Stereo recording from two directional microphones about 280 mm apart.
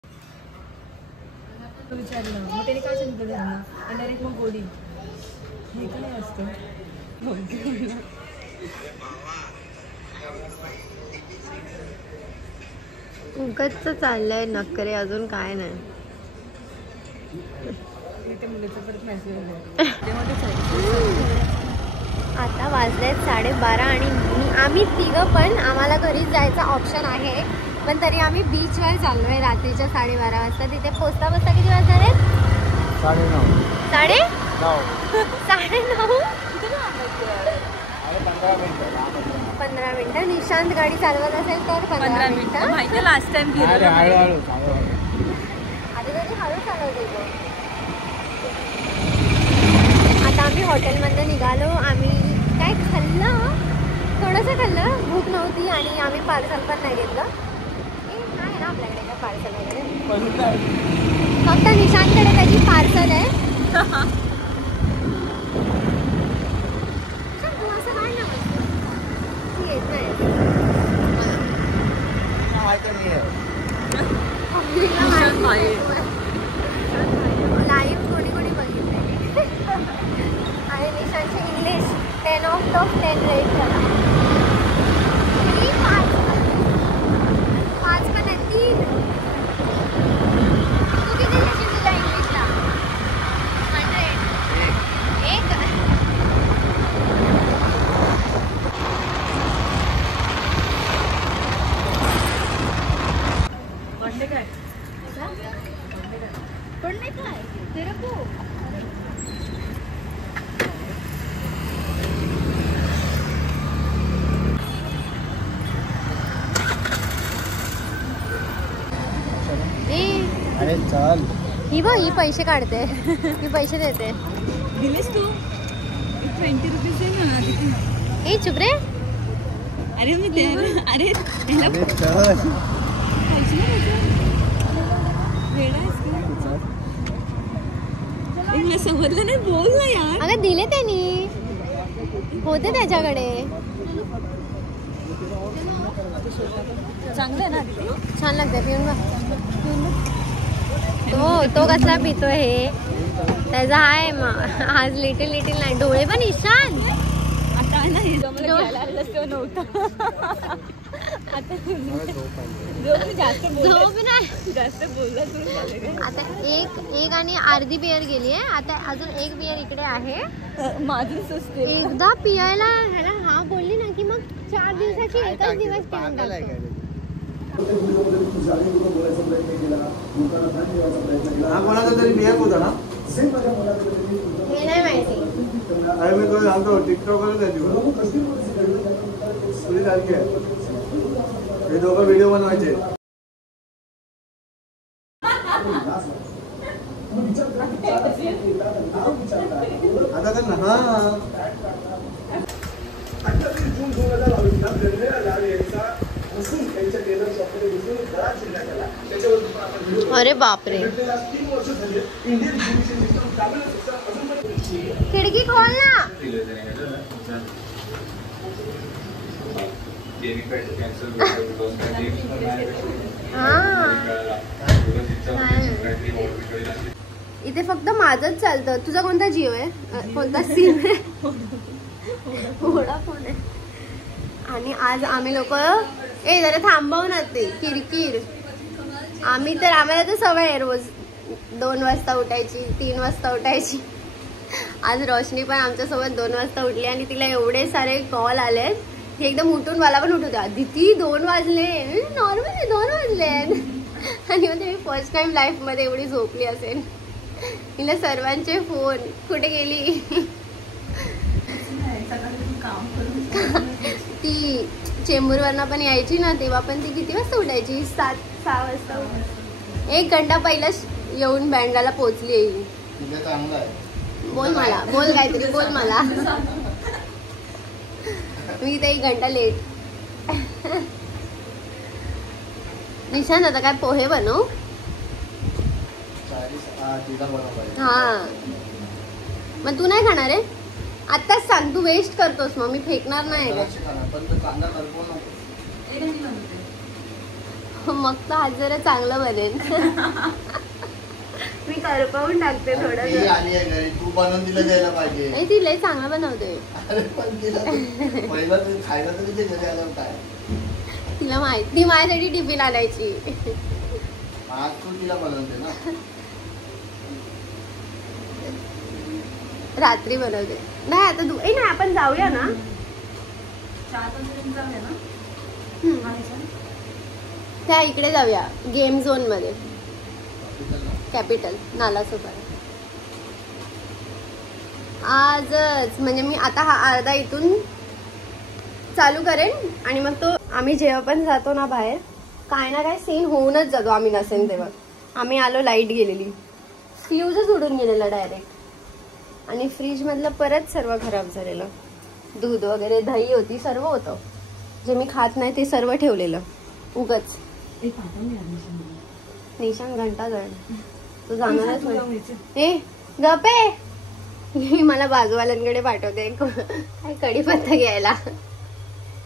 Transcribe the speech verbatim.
विचारलं मग त्याने काय सांगितलं त्यांना डायरेक्ट मग गोडी हे काय असतं उगाच चाललंय नखरे अजून काय नाही आता वाजलेत साडेबारा आणि आम्ही तिघं पण आम्हाला घरीच जायचा ऑप्शन आहे पण तरी आम्ही बीचवर चाललो आहे रात्रीच्या साडेबारा वाजता तिथे पोचता पोचता किती वाजणार आहेत साडे नऊ साडे साडे नऊ पंधरा मिनिटं निशांत गाडी चालवत असेल तर पंधरा मिनिटं माहिती लास्ट टाइम हळूहळू आधी तरी हळू चालवते आता आम्ही हॉटेलमधनं निघालो आम्ही काय खाल्लं थोडंसं खाल्लं भूक नव्हती आणि आम्ही पार्सल पण नाही घेतलं नाही ना आपल्याकडे काय पार्सल वगैरे फक्त निशांतकडे त्याची पार्सल आहे तू असं काय ना येत नाही लाईव्ह कोणी कोणी बघितलं आणि निशांतची English ten of top ten rate करा पाच पण आहे तीन तू किती देशील तुला इंग्लिशला हंड्रेड एक वनडे काय वनडे काय तेरे को अरे चल ही बघ ही पैसे काढते ही पैसे देते दिलेस तू ट्वेंटी रुपीज दे ना ए चुप रे अरे मी दे अरे अरे चल मला समजलं नाही बोल ना यार अगं दिले त्यांनी होते त्याच्याकडे चांगलं आहे ना छान लागतं पिऊन बघ हो तो कसला पितोय हे त्याचा आहे मग आज लिटिल लिटिल नाही डोळे पण ईशान आता नाही आता एक एक आणि अर्धी बियर गेली आहे आता अजून एक बियर इकडे आहे माझं सुचते एकदा पियायला ह्याला हा बोलली ना की मग चार दिवसाची एकच दिवस पिऊन टाकतो हा कोणाचा तरी बिया होता ना हे नाही माहिती अरे मी तुला सांगतो टिकटॉकवर जायची तुझी सारखी आहे हे दोघं व्हिडिओ बनवायचे आता ना हाँ अठ्ठावीस जून दोन हजार बावीसला गणवेळा लाल यांचा घुसून त्यांच्या टेलर शॉपमध्ये घुसून बराच जिल्हा केला. त्याच्यावर आपण अरे बापरे तीन वर्ष झाले. इंडियन एज्युकेशन सिस्टम चांगलं शिक्षण अजून पण खिडकी खोल ना. इथे फक्त माझंच चालतं. तुझा कोणता जिओ आहे? कोणता सिम आहे? वोडाफोन आहे. आणि आज आम्ही लोक ए जरा थांबवणार ते किरकिर. आम्ही तर आम्हाला तर सवय आहे रोज दोन वाजता उठायची, तीन वाजता उठायची. आज रोशनी पण आमच्यासोबत दोन वाजता उठली आणि तिला एवढे सारे कॉल आले. ती एकदम उठून मला पण उठवते, दिदी दोन वाजले. नॉर्मली दोन वाजले. आणि म्हणजे मी फर्स्ट टाइम लाईफमध्ये एवढी झोपली असेल. तिला सर्वांचे फोन कुठे गेली. ती चेंबूरवरनं पण यायची ना तेव्हा पण ती किती वाजता उठायची? सात सहा वाजता. एक घंटा पहिलाच येऊन बँड्राला पोहोचली आहे. बोल मला, बोल काहीतरी बोल मला. मी तर एक घंटा लेट. निशांत आता काय पोहे बनव. हा मग तू नाही खाणार आहे? आत्ताच सांग. तू वेस्ट करतोस मग मी फेकणार नाही. मग तर आज जरा चांगलं बनेल. मी करपवून टाकते थोडं. तू बनवून दिलं द्यायला पाहिजे. ती लय चांगलं बनवते. तिला माहिती, ती माझ्यासाठी टिफिन आणायची. तिला बनवते ना रात्री बनवते. नाही आता तू ए नाही आपण जाऊया ना. त्या इकडे जाऊया गेम झोन मध्ये. कॅपिटल नालासोपारा आजच. म्हणजे मी आता हा अर्धा इथून चालू करेन आणि मग तो आम्ही जेव्हा पण जातो ना बाहेर काय ना काय सीन होऊनच जातो. आम्ही नसेन तेव्हा. आम्ही आलो लाईट गेलेली, फ्यूजच उडून गेलेला डायरेक्ट. आणि फ्रीज मधलं परत सर्व खराब झालेलं. दूध वगैरे दही होती सर्व होतं. जे मी खात नाही ते सर्व ठेवलेलं उगच. निशांत घंटा जाईल तो जाणारच. ए गपे मी मला बाजूवाल्यांकडे पाठवते काय कढीपत्ता घ्यायला.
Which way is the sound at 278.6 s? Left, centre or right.
Centre.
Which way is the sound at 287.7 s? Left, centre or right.
Centre.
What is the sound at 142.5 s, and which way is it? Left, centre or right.
Speech, centre.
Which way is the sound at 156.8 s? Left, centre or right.
Left.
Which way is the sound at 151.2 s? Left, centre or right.
Centre.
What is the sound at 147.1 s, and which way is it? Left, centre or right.
Speech, centre.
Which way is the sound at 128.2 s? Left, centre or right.
Centre.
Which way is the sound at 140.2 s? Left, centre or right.
Centre.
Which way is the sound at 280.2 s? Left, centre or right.
Centre.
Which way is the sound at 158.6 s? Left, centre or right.
Centre.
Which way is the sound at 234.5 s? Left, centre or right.
Centre.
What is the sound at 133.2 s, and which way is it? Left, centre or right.
Vehicle, left.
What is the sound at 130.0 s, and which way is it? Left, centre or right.
Speech, right.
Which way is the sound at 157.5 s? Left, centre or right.
Right.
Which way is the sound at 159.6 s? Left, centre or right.
Centre.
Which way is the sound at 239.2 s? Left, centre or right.
Centre.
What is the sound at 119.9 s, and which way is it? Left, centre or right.
Vehicle, centre.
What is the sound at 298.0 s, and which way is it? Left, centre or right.
A woman's voice, centre.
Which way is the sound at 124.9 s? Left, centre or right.
Right.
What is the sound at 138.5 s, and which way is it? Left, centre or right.
Speech, right.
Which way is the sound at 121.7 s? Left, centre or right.
Centre.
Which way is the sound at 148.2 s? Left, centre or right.
Centre.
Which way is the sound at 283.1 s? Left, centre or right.
Centre.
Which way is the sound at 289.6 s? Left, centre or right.
Centre.